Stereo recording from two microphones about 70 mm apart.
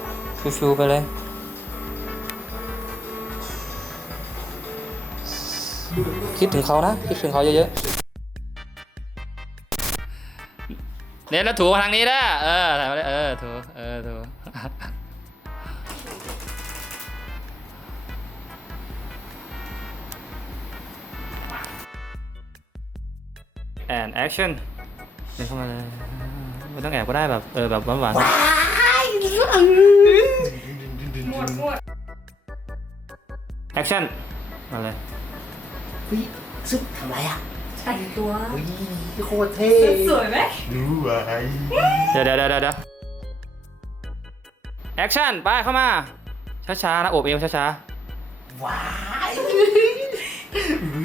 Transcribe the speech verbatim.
ชูๆไปเลยคิดถึงเขานะคิดถึงเขาเยอะๆเน้นแล้วถูมาทางนี้นะเออถ่ายมาเลยเออถูเออถูแอนแอคชั่นเดินเข้ามาเลยไม่ต้องแอบก็ได้แบบเออแบบหวานๆหมดหมดแอคชั่นมาเลยเฮ้ยซึ่งทำไรอ่ะแต่งตัวเฮ้ยโคตรเท่สวยไหมดูไว้เดี๋ยวเดี๋ยวเดี๋ยวเดี๋ยวแอคชั่นไปเข้ามาช้าๆนะโอบเอวช้าๆว้าย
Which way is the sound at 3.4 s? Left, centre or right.
Centre.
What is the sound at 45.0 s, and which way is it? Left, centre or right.
Speech, right.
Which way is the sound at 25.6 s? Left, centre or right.
Right.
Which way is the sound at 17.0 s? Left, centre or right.
Centre.